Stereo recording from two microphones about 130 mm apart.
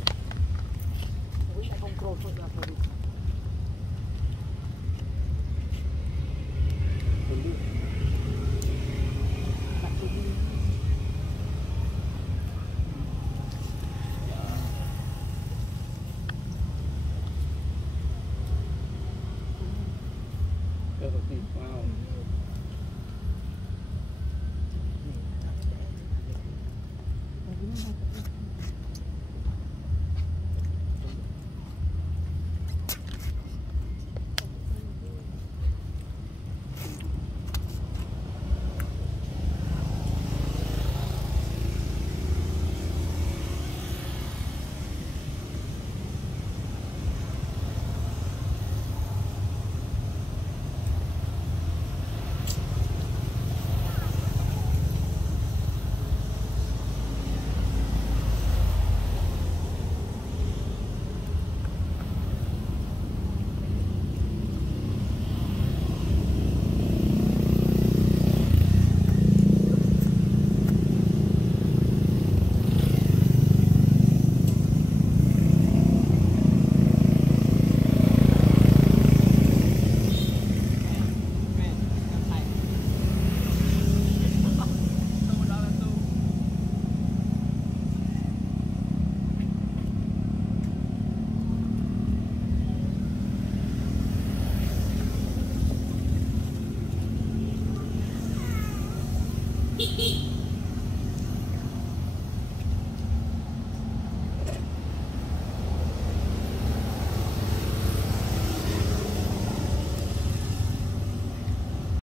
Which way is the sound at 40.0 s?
10° right (ahead or behind).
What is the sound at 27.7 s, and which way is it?
Vehicle, 25° left (ahead or behind).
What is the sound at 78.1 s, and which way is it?
Vehicle, 5° left (ahead or behind).